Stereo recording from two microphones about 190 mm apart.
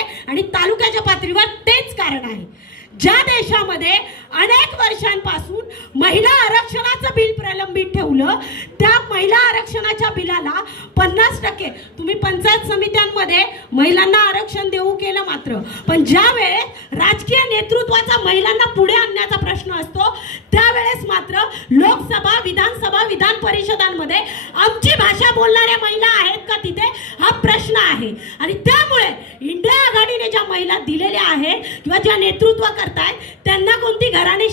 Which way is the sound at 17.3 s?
40° left (ahead or behind).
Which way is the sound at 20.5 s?
40° left (ahead or behind).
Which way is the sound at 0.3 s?
55° left (ahead or behind).